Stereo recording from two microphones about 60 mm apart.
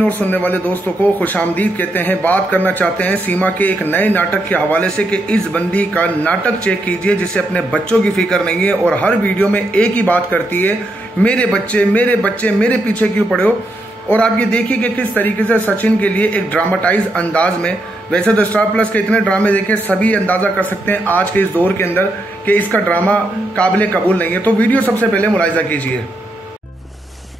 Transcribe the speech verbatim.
और सुनने वाले दोस्तों को खुशामदीद कहते हैं। बात करना चाहते हैं सीमा के एक नए नाटक के हवाले से कि इस बंदी का नाटक चेक कीजिए जिसे अपने बच्चों की फिक्र नहीं है और हर वीडियो में एक ही बात करती है, मेरे बच्चे मेरे बच्चे मेरे पीछे क्यों पड़े हो। और आप ये देखिए कि किस तरीके से सचिन के लिए एक ड्रामाटाइज अंदाज में, वैसे तो स्टार प्लस के इतने ड्रामे देखे सभी अंदाजा कर सकते हैं आज के इस दौर के अंदर कि इसका ड्रामा काबिल कबूल नहीं है। तो वीडियो सबसे पहले मुलाहिजा कीजिए।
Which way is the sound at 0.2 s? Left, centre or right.
Left.